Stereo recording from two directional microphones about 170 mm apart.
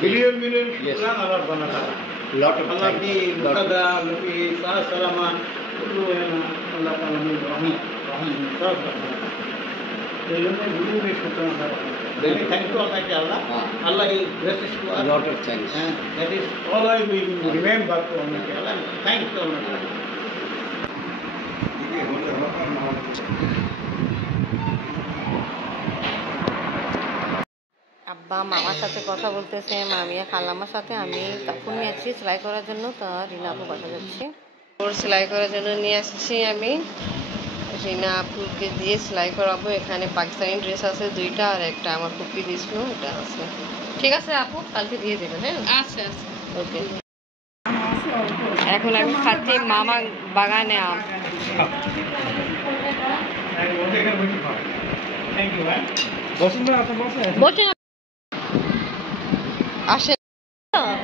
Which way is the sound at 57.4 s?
45° left (ahead or behind).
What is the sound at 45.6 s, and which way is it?
A woman's voice, 50° left (ahead or behind).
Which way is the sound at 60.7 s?
15° left (ahead or behind).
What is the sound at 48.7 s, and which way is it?
A woman's voice, 15° left (ahead or behind).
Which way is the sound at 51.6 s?
70° left (ahead or behind).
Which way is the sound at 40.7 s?
Centre (ahead or behind).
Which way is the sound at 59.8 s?
5° right (ahead or behind).